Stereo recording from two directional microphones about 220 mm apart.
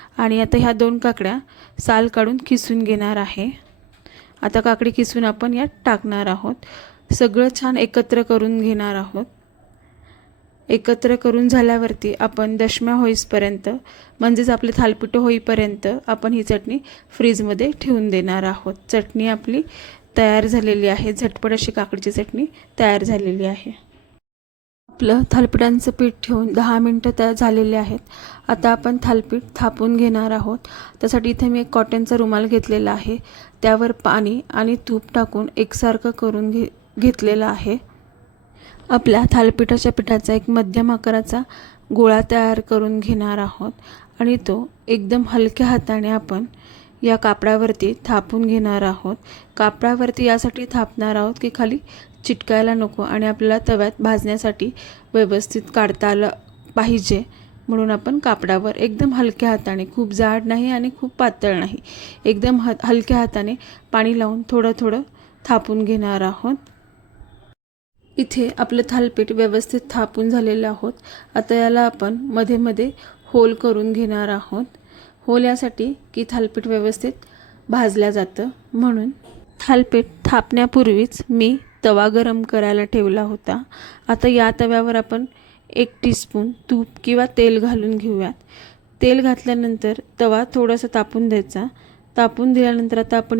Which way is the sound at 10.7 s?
45° right (ahead or behind).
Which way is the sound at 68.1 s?
40° right (ahead or behind).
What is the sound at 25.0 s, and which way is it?
A woman's voice, 45° right (ahead or behind).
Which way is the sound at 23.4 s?
35° right (ahead or behind).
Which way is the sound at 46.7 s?
40° right (ahead or behind).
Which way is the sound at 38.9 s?
45° right (ahead or behind).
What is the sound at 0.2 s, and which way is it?
A woman's voice, 45° right (ahead or behind).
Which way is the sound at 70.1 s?
40° right (ahead or behind).